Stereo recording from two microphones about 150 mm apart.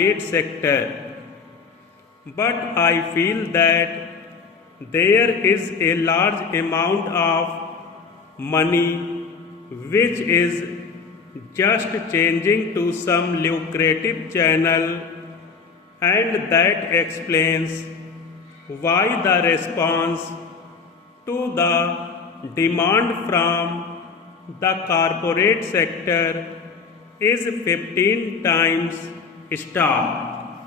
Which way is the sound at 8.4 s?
20° left (ahead or behind).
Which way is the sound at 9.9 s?
20° left (ahead or behind).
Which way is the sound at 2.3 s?
20° left (ahead or behind).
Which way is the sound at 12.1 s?
15° left (ahead or behind).